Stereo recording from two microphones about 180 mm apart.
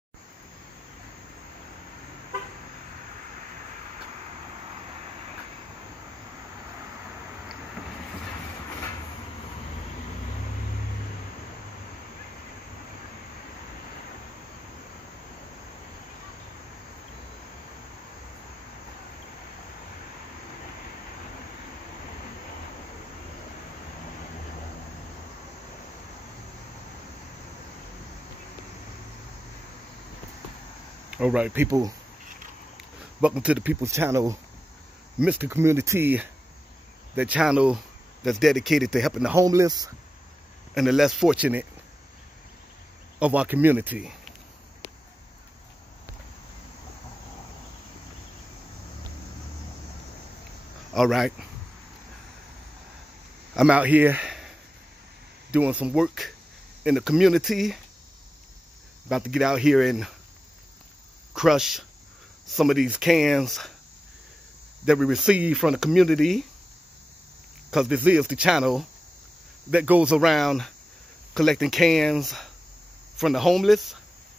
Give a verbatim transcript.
All right, people, welcome to the People's Channel, Mister Community, the channel that's dedicated to helping the homeless and the less fortunate of our community. All right, I'm out here doing some work in the community, about to get out here and crush some of these cans that we receive from the community, because this is the channel that goes around collecting cans from the homeless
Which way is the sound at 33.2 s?
5° right (ahead or behind).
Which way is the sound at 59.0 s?
5° right (ahead or behind).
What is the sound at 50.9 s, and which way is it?
Speech, centre (ahead or behind).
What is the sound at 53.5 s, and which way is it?
Speech, 5° right (ahead or behind).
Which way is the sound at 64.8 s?
5° right (ahead or behind).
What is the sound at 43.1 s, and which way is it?
Speech, 5° right (ahead or behind).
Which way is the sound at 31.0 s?
5° right (ahead or behind).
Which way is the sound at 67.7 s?
Centre (ahead or behind).